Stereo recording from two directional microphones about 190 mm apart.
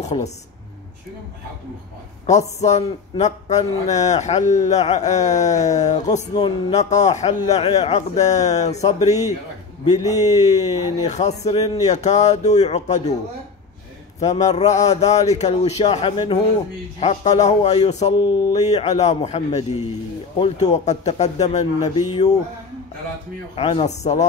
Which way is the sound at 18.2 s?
25° left (ahead or behind).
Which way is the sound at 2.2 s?
35° left (ahead or behind).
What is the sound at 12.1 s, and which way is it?
Speech, 35° left (ahead or behind).